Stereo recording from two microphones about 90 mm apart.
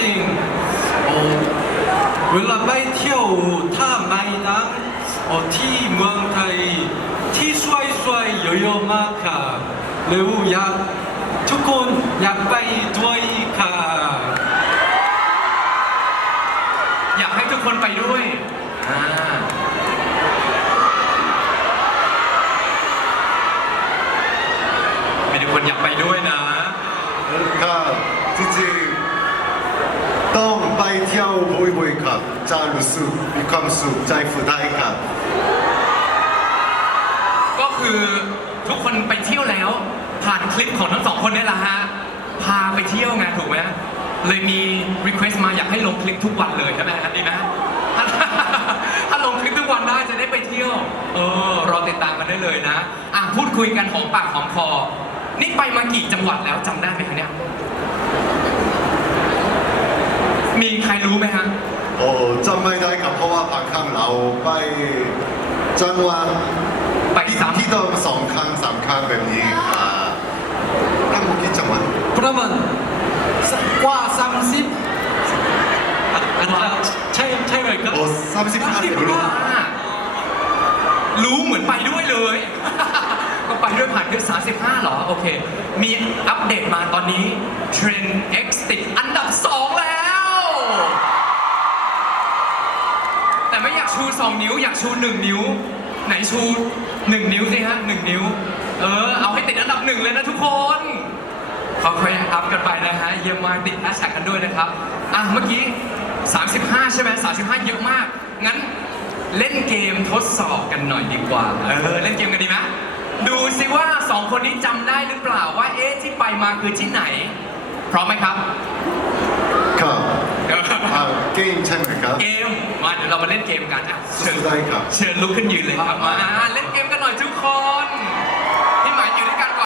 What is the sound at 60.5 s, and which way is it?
A woman's voice, 15° right (ahead or behind).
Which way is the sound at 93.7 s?
15° right (ahead or behind).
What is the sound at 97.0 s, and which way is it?
Speech, 15° right (ahead or behind).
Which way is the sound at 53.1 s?
15° right (ahead or behind).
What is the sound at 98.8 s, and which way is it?
Speech, 15° right (ahead or behind).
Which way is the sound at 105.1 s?
15° right (ahead or behind).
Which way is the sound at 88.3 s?
15° right (ahead or behind).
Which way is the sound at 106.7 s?
15° right (ahead or behind).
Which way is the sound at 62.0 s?
15° right (ahead or behind).